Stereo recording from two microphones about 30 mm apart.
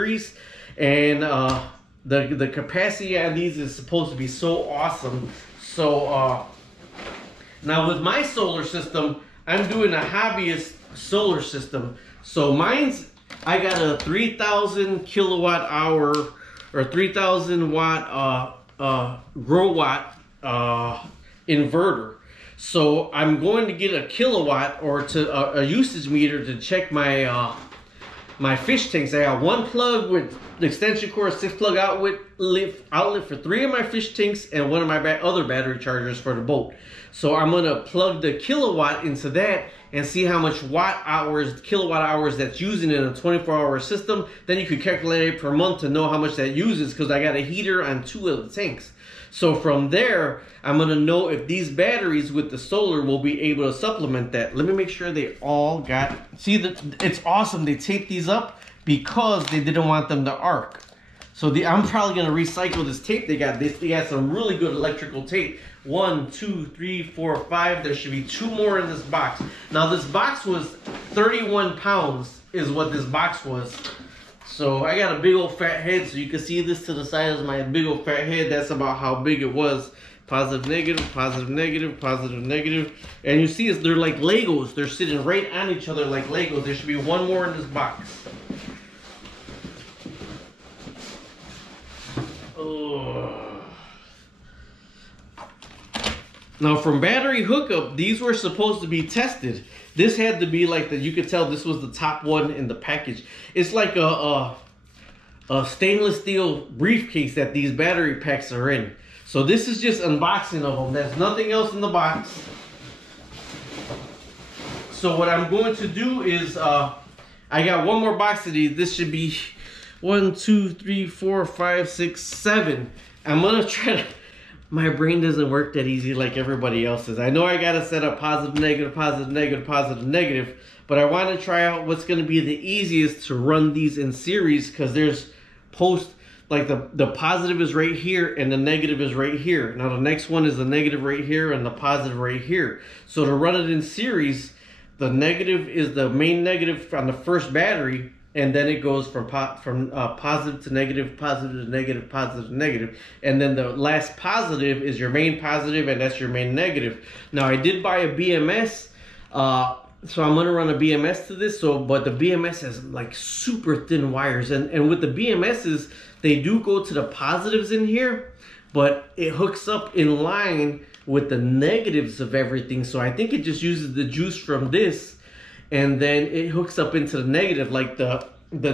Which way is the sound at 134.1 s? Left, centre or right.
Left.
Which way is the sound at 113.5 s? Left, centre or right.
Left.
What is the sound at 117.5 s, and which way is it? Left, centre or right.
A man's voice, left.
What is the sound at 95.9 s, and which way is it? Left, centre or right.
Speech, left.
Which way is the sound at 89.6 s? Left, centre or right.
Left.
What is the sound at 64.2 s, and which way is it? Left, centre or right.
Speech, left.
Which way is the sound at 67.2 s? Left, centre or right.
Left.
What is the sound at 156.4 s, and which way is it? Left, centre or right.
Speech, left.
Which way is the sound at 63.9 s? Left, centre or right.
Left.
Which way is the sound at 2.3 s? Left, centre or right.
Left.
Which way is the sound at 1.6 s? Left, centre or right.
Left.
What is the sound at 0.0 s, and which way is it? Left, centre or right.
Speech, left.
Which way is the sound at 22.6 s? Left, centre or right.
Left.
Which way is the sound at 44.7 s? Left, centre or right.
Left.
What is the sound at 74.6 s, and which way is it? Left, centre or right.
Speech, left.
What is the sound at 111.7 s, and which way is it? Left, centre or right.
Speech, left.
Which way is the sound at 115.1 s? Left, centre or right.
Left.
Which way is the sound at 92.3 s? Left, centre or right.
Left.